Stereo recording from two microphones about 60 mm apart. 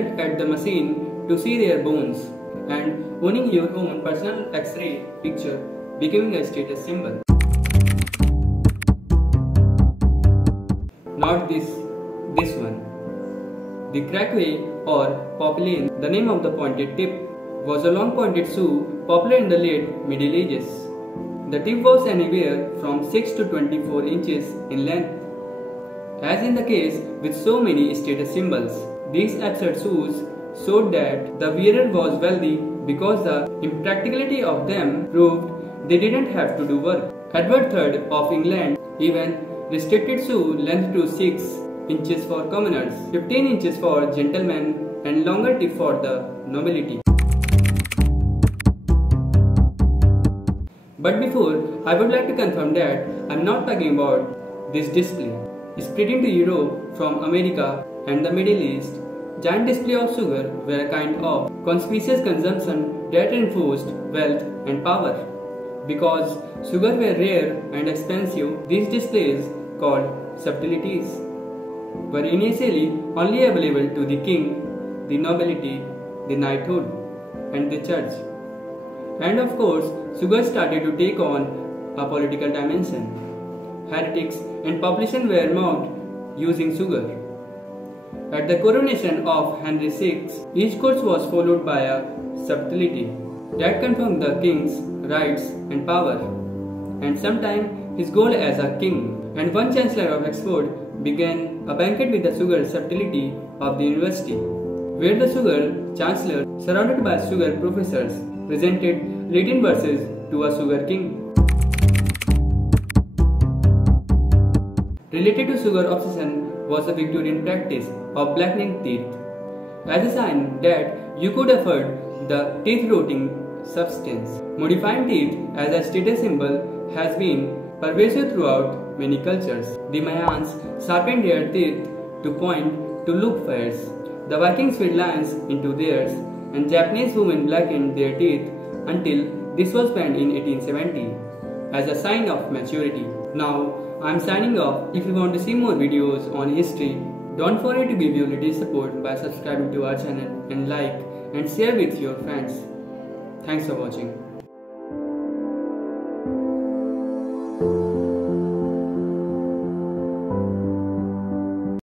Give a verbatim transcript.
at the machine to see their bones, and owning your own personal X-ray picture becoming a status symbol. Not this, this one. The Crackway or Poplin, the name of the pointed tip, was a long pointed shoe popular in the late Middle Ages. The tip was anywhere from six to twenty-four inches in length. As in the case with so many status symbols, these absurd shoes showed that the wearer was wealthy because the impracticality of them proved they didn't have to do work. Edward the Third of England even restricted shoe length to six inches for commoners, fifteen inches for gentlemen, and longer tip for the nobility. But before, I would like to confirm that I am not talking about this display. Spreading to Europe from America and the Middle East, giant display of sugar were a kind of conspicuous consumption that enforced wealth and power. Because sugar were rare and expensive, these displays, called subtleties, were initially only available to the king, the nobility, the knighthood, and the church. And of course, sugar started to take on a political dimension. Heretics and population were mocked using sugar. At the coronation of Henry the Sixth, each course was followed by a subtlety that confirmed the king's rights and power, and sometimes his goal as a king. And one chancellor of Oxford began a banquet with the sugar subtlety of the university, where the sugar chancellor, surrounded by sugar professors, presented Latin verses to a sugar king. Related to sugar obsession was the Victorian practice of blackening teeth, as a sign that you could afford the teeth-rotting substance. Modifying teeth as a status symbol has been pervasive throughout many cultures. The Mayans sharpened their teeth to point to look fierce. The Vikings fed lions into theirs, and Japanese women blackened their teeth until this was banned in eighteen seventy as a sign of maturity. Now, I am signing off. If you want to see more videos on history, don't forget to give your little support by subscribing to our channel and like and share with your friends. Thanks for watching.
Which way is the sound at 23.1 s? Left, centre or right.
Centre.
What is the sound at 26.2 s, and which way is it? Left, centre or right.
Speech, centre.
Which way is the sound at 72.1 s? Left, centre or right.
Centre.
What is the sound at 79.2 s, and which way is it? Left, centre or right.
Speech, centre.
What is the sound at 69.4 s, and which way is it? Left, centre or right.
Speech, left.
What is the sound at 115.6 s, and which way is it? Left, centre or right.
Speech, centre.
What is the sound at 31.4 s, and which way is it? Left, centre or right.
Speech, left.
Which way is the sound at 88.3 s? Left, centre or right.
Centre.